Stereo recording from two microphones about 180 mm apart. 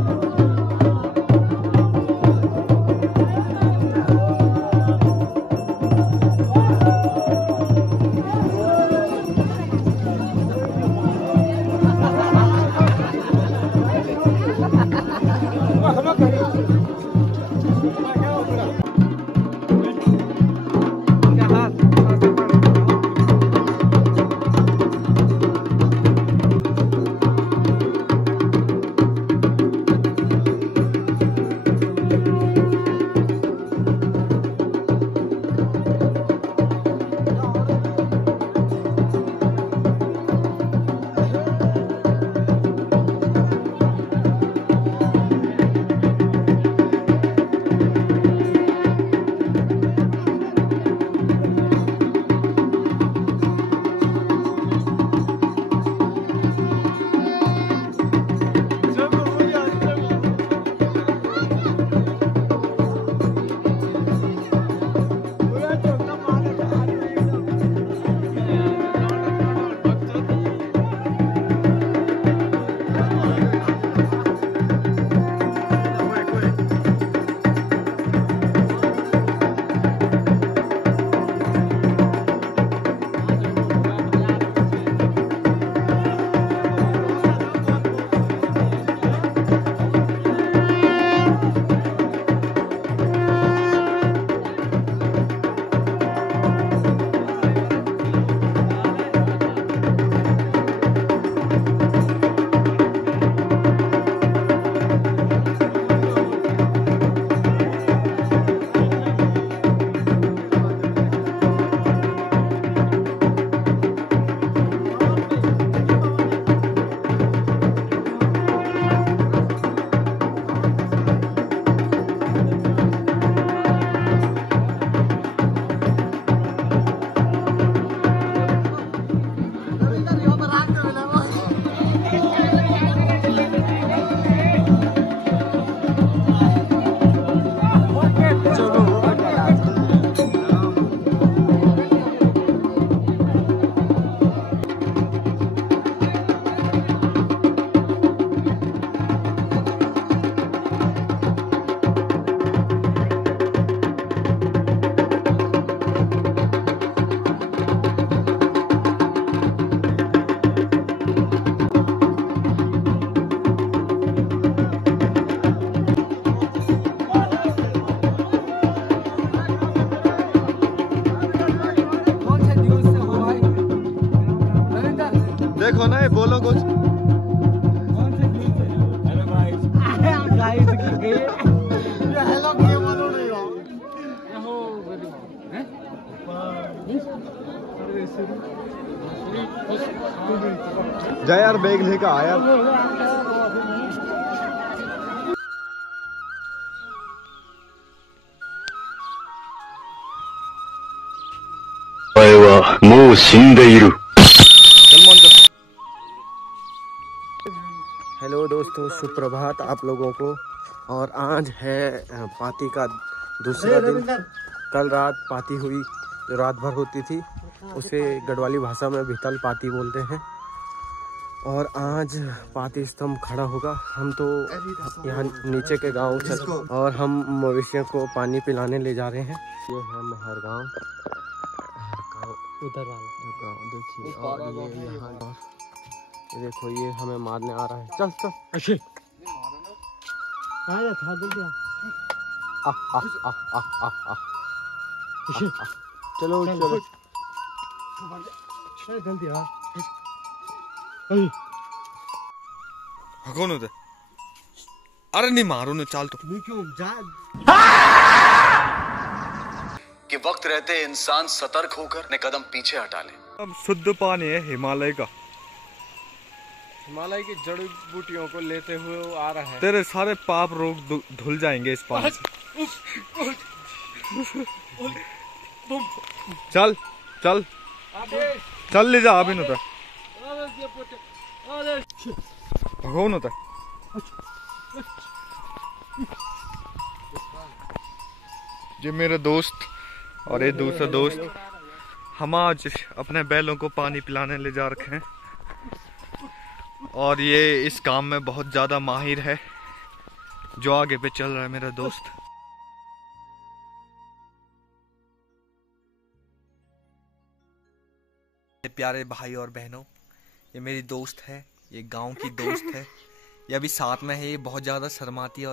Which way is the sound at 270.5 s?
Centre (ahead or behind).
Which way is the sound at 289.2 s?
10° right (ahead or behind).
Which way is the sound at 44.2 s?
55° right (ahead or behind).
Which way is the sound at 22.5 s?
Centre (ahead or behind).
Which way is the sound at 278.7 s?
Centre (ahead or behind).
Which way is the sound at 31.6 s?
55° right (ahead or behind).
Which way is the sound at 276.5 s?
Centre (ahead or behind).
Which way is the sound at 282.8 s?
10° right (ahead or behind).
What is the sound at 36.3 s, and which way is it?
Music, 60° right (ahead or behind).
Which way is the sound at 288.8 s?
20° right (ahead or behind).